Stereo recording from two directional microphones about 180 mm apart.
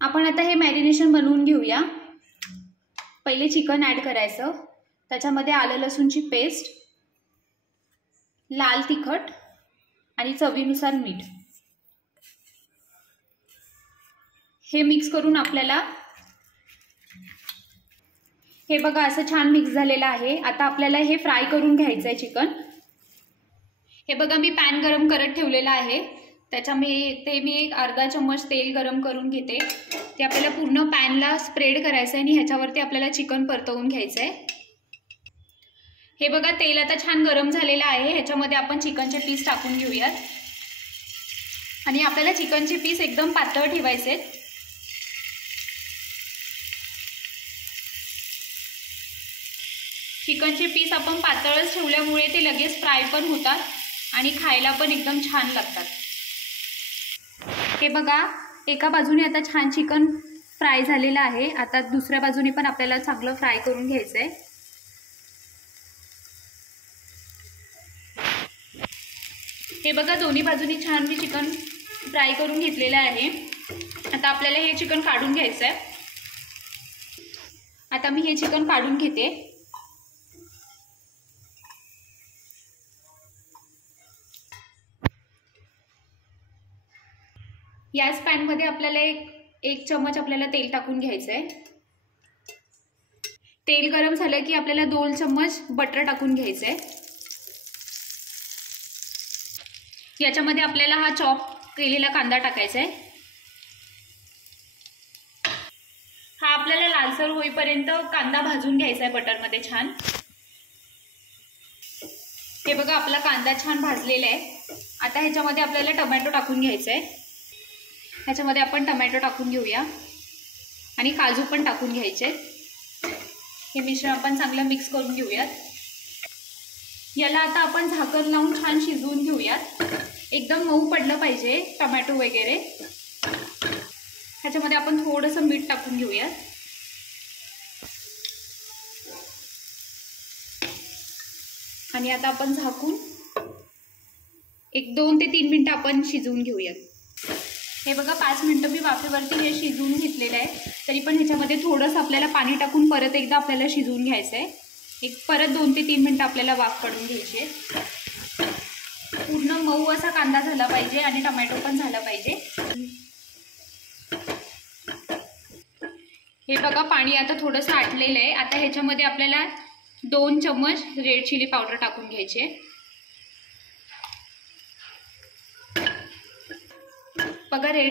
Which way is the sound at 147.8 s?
90° left.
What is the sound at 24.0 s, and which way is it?
A woman's voice, 55° left (ahead or behind).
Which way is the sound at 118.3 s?
55° left (ahead or behind).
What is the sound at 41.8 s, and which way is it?
A woman's voice, 60° left (ahead or behind).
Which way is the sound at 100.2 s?
60° left (ahead or behind).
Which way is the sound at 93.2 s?
50° left (ahead or behind).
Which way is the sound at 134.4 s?
70° left (ahead or behind).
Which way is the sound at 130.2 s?
90° left.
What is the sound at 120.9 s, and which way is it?
Speech, 50° left (ahead or behind).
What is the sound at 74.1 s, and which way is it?
A woman's voice, 60° left (ahead or behind).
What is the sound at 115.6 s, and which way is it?
Speech, 60° left (ahead or behind).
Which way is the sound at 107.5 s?
65° left (ahead or behind).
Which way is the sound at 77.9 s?
55° left (ahead or behind).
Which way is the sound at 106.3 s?
65° left (ahead or behind).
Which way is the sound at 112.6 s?
55° left (ahead or behind).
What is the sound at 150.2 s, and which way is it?
Frying, 85° left.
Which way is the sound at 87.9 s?
55° left (ahead or behind).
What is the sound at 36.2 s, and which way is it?
A woman's voice, 55° left (ahead or behind).